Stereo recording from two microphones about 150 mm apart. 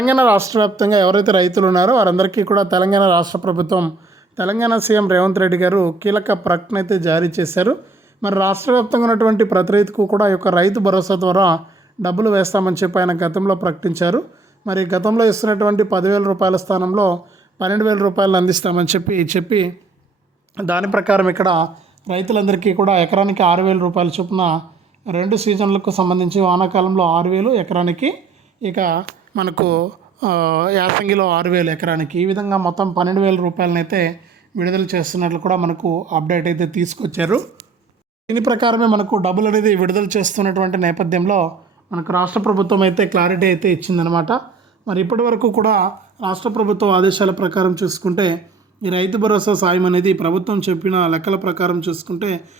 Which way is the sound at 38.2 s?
25° right (ahead or behind).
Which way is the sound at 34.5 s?
90° right.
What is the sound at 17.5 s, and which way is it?
Speech, 20° right (ahead or behind).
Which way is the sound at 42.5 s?
30° right (ahead or behind).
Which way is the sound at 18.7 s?
50° right (ahead or behind).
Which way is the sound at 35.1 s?
60° right (ahead or behind).